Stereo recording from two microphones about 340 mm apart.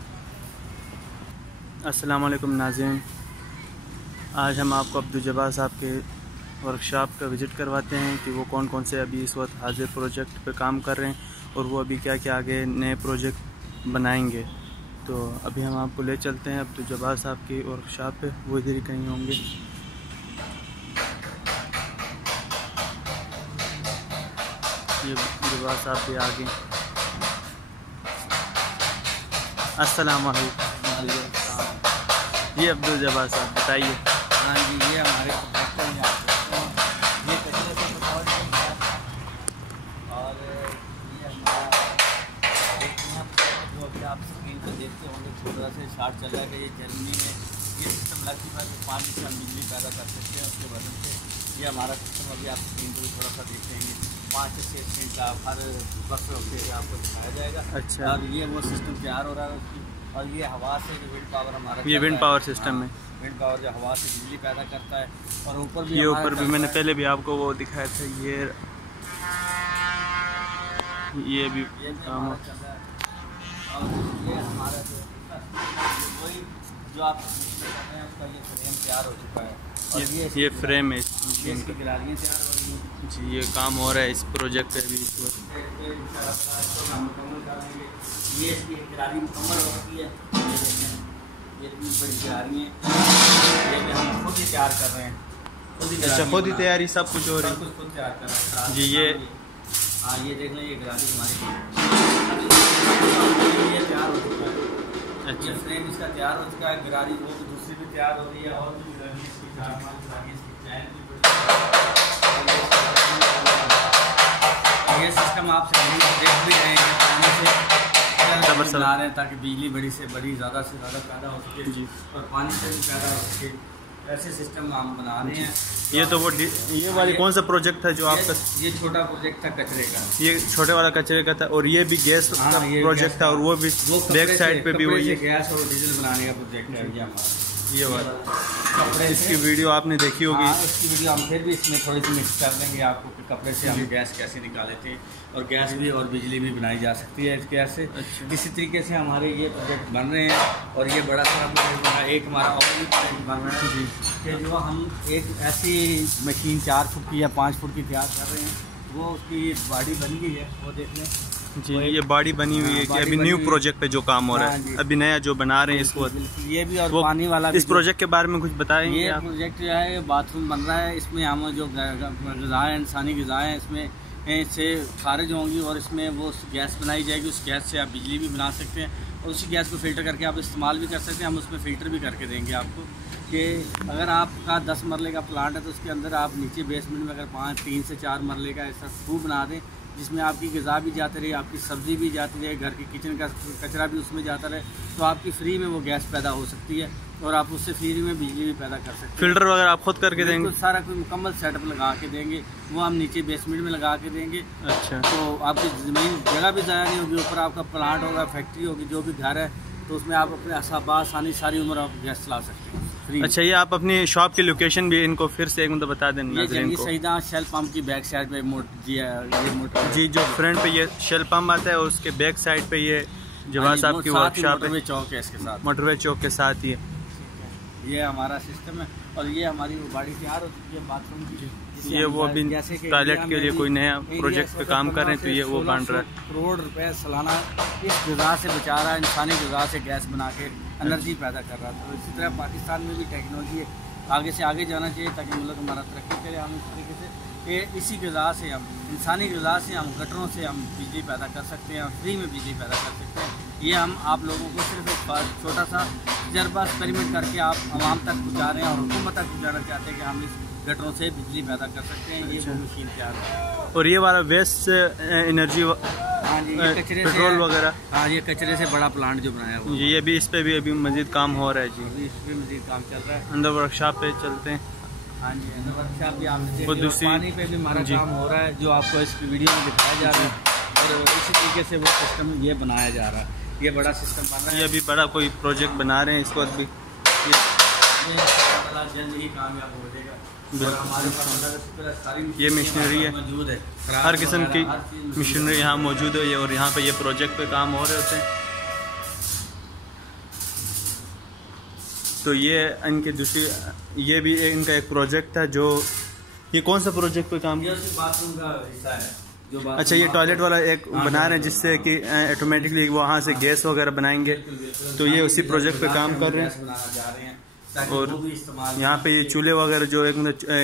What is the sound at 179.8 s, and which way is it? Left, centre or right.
Speech, right.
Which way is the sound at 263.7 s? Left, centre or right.
Centre.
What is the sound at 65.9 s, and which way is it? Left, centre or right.
Speech, centre.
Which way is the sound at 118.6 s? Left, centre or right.
Centre.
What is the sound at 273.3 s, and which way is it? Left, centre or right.
Speech, centre.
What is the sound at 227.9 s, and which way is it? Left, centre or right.
Speech, centre.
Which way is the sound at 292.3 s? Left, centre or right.
Centre.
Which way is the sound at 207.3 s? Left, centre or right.
Centre.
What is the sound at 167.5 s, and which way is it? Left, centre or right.
Speech, centre.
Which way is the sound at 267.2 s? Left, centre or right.
Centre.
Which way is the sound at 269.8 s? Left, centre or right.
Centre.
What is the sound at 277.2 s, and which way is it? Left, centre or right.
Speech, right.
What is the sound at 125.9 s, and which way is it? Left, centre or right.
Speech, centre.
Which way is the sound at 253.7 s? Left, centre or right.
Centre.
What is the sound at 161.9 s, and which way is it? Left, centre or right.
Speech, centre.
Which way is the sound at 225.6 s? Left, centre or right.
Centre.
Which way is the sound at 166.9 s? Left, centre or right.
Centre.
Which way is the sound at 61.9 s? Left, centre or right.
Centre.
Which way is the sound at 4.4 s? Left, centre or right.
Centre.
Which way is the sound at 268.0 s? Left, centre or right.
Right.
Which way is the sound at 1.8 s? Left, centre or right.
Centre.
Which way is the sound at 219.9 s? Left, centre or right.
Centre.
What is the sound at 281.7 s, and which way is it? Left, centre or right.
Speech, right.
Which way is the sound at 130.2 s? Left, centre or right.
Centre.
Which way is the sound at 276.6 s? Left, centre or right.
Centre.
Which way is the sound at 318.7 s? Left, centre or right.
Centre.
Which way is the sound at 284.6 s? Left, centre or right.
Centre.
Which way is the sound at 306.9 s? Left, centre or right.
Centre.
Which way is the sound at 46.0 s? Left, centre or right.
Centre.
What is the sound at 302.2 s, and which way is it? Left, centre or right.
A man's voice, centre.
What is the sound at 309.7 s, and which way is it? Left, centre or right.
A man's voice, centre.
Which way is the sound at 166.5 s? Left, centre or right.
Centre.